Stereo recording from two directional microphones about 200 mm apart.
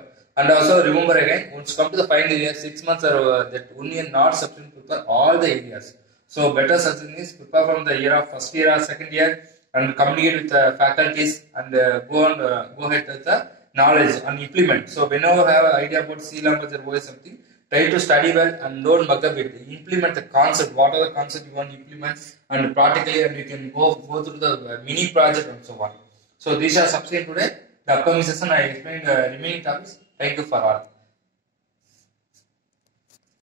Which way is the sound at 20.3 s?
45° right (ahead or behind).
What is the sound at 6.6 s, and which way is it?
A man's voice, 40° right (ahead or behind).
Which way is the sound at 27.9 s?
40° right (ahead or behind).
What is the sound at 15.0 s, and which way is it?
A man's voice, 45° right (ahead or behind).